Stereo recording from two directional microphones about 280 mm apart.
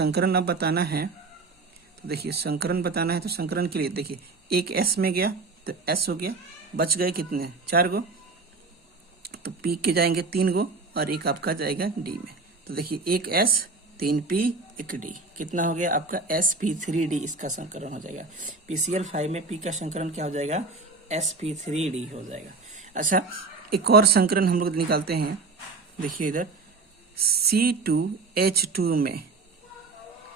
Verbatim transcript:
संकरण अब बताना है, तो देखिए संकरण बताना है, तो संकरण के लिए देखिए एक एस में गया तो एस हो गया, बच गए कितने चार गो, तो पी के जाएंगे तीन गो और एक आपका जाएगा डी में। तो देखिए एक एस तीन पी एक डी, कितना हो गया आपका एस पी थ्री डी, इसका संकरण हो जाएगा। पीसीएल फाइव में पी का संकरण क्या हो जाएगा, एस पी थ्री डी हो जाएगा। अच्छा एक और संकरण हम लोग निकालते हैं, देखिए इधर सी टू एच टू में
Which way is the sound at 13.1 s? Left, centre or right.
Right.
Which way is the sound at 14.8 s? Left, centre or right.
Right.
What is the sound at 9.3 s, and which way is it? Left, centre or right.
Speech, right.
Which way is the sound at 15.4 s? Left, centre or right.
Right.